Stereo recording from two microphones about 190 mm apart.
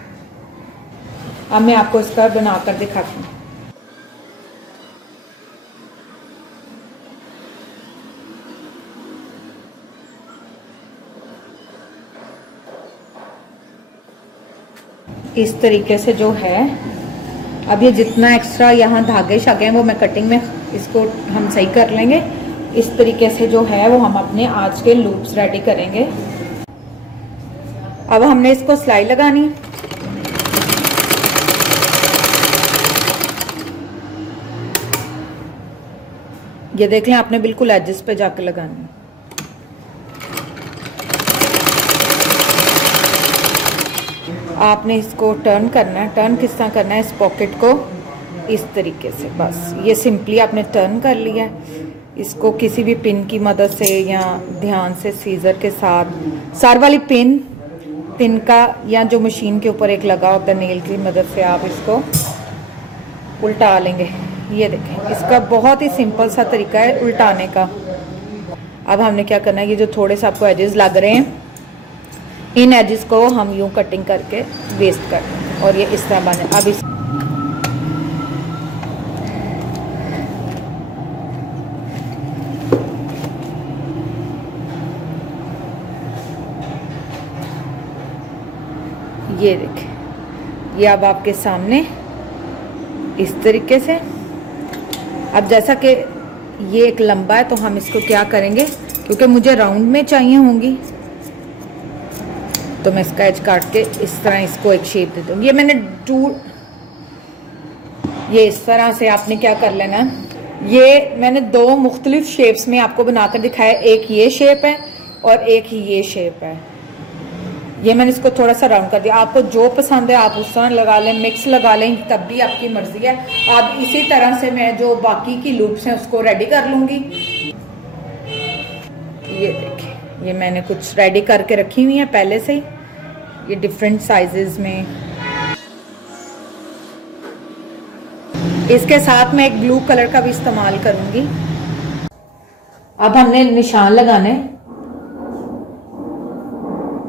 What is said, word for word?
अब मैं आपको इसका बनाकर दिखाती हूँ। इस तरीके से जो है, अब ये जितना एक्स्ट्रा यहाँ धागे शागे हैं वो मैं कटिंग में इसको हम सही कर लेंगे। इस तरीके से जो है वो हम अपने आज के लूप्स रेडी करेंगे। अब हमने इसको सिलाई लगानी। ये देख लें, आपने बिल्कुल एजेस पे जाकर लगानी। आपने इसको टर्न करना है। टर्न किस तरह करना है, इस पॉकेट को इस तरीके से, बस ये सिंपली आपने टर्न कर लिया है। इसको किसी भी पिन की मदद से या ध्यान से सीजर के साथ, सार वाली पिन पिन का या जो मशीन के ऊपर एक लगा होता है नेल की मदद से आप इसको उल्टा लेंगे। ये देखें, इसका बहुत ही सिंपल सा तरीका है उल्टाने का। अब हमने क्या करना है, ये जो थोड़े से आपको एजेस लग रहे हैं, इन एजेस को हम यूं कटिंग करके वेस्ट कर दें और ये इस तरह बने। अब इस ये देखें, ये अब आपके सामने इस तरीके से। अब जैसा कि ये एक लंबा है तो हम इसको क्या करेंगे, क्योंकि मुझे राउंड में चाहिए होंगी तो मैं इसका एज काट के इस तरह इसको एक शेप दे दूँगी। ये मैंने टू ये इस तरह से आपने क्या कर लेना, ये मैंने दो मुख्तलिफ शेप्स में आपको बनाकर दिखाया। एक ये शेप है और एक ये शेप है। ये मैंने इसको थोड़ा सा राउंड कर दिया। आपको जो पसंद है आप उस तरह लगा लें, मिक्स लगा लें, तब भी आपकी मर्जी है। अब इसी तरह से मैं जो बाकी की लूप्स हैं उसको रेडी कर लूँगी। ये देखिए, ये मैंने कुछ रेडी करके रखी हुई है पहले से ही, ये डिफरेंट साइजेस में। इसके साथ मैं एक ब्लू कलर का भी इस्तेमाल करूँगी। अब हमने निशान लगाने,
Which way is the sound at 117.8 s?
40° right (ahead or behind).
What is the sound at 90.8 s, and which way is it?
A woman's voice, 50° right (ahead or behind).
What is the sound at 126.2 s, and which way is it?
A woman's voice, 40° right (ahead or behind).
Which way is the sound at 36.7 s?
40° right (ahead or behind).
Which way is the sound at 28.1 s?
40° right (ahead or behind).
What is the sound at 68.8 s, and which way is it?
A woman's voice, 45° right (ahead or behind).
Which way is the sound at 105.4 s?
45° right (ahead or behind).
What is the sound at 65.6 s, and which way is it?
A woman's voice, 40° right (ahead or behind).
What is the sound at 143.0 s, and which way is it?
A woman's voice, 40° left (ahead or behind).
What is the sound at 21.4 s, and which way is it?
A woman's voice, 50° left (ahead or behind).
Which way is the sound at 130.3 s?
45° right (ahead or behind).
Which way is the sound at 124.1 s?
40° right (ahead or behind).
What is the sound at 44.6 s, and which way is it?
A woman's voice, 45° right (ahead or behind).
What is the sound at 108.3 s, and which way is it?
A woman's voice, 45° right (ahead or behind).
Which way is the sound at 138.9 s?
45° right (ahead or behind).